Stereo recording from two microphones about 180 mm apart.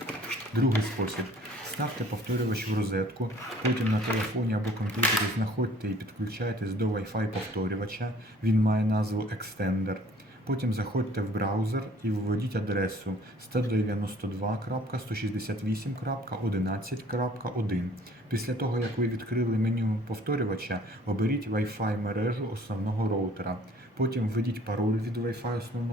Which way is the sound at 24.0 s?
60° right (ahead or behind).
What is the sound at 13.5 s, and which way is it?
Speech, 55° right (ahead or behind).